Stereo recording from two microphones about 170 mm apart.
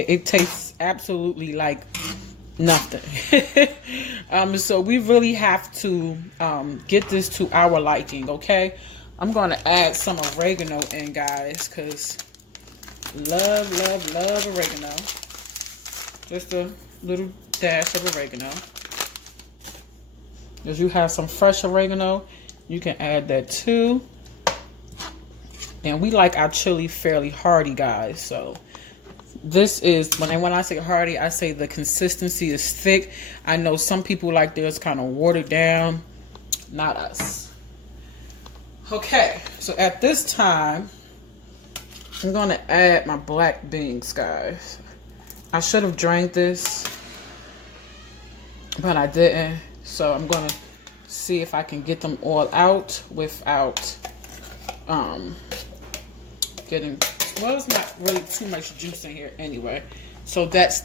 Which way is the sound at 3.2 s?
50° left (ahead or behind).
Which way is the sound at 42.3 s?
45° left (ahead or behind).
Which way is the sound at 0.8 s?
50° left (ahead or behind).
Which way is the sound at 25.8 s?
55° left (ahead or behind).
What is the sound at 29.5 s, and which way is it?
Speech, 35° left (ahead or behind).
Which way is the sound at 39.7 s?
60° left (ahead or behind).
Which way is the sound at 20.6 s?
50° left (ahead or behind).